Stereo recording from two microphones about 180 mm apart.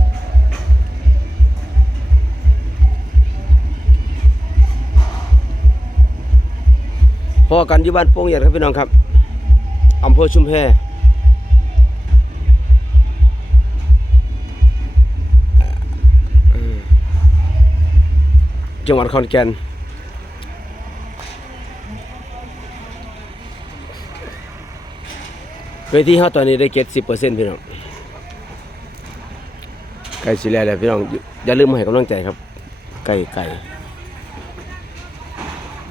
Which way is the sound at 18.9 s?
30° left (ahead or behind).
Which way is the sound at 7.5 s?
30° left (ahead or behind).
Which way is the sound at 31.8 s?
30° left (ahead or behind).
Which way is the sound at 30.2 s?
5° left (ahead or behind).